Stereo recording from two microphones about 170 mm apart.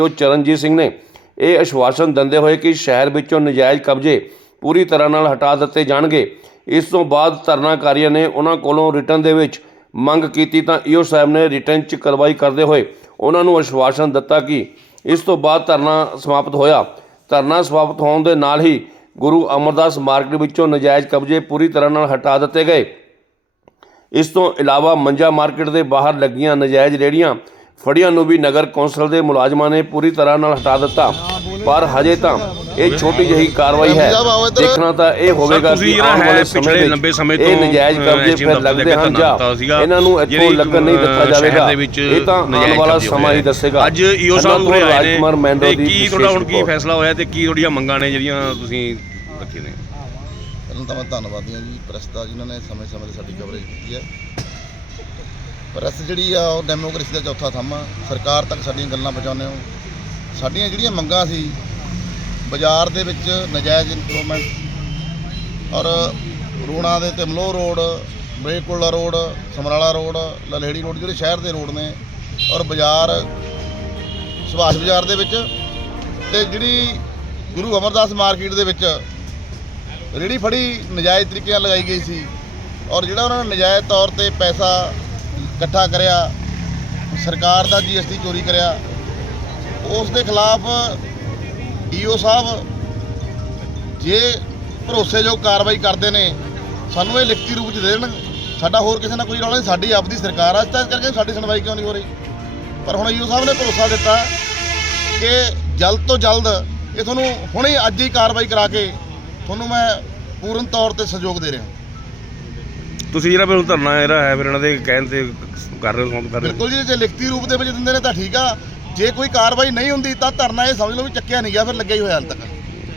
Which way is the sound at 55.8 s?
40° left (ahead or behind).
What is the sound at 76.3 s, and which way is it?
Speech, 40° left (ahead or behind).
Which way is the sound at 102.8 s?
40° left (ahead or behind).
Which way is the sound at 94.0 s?
40° left (ahead or behind).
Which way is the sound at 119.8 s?
45° left (ahead or behind).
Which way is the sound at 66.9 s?
45° left (ahead or behind).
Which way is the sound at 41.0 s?
Centre (ahead or behind).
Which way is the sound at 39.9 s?
20° left (ahead or behind).